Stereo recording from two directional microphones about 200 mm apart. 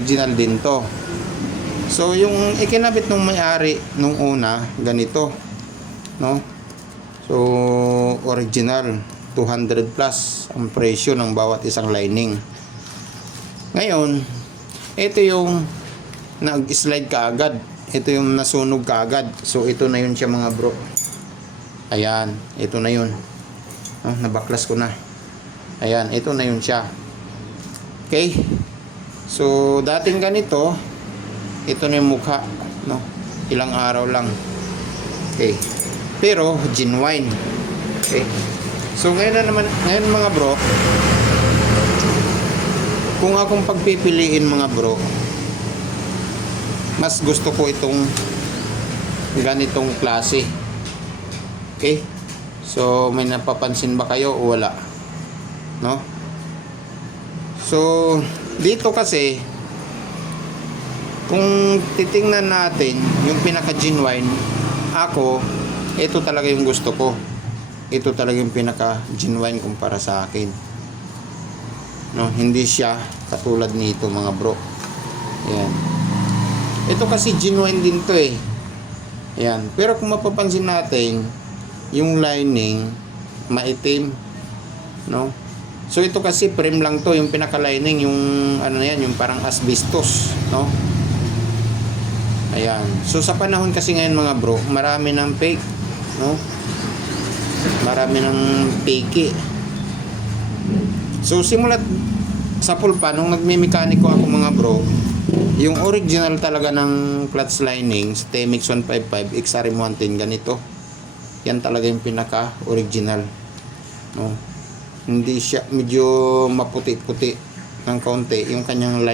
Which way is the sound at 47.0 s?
30° right (ahead or behind).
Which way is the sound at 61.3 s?
35° right (ahead or behind).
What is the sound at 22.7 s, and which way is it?
Speech, 45° right (ahead or behind).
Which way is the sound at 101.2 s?
35° right (ahead or behind).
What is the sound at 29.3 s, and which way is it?
Speech, 30° right (ahead or behind).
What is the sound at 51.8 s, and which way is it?
A man's voice, 35° right (ahead or behind).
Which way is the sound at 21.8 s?
25° right (ahead or behind).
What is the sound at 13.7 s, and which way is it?
Speech, 40° right (ahead or behind).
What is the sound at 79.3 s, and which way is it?
Speech, 25° right (ahead or behind).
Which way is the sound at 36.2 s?
30° right (ahead or behind).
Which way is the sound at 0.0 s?
25° right (ahead or behind).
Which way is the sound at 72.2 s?
35° right (ahead or behind).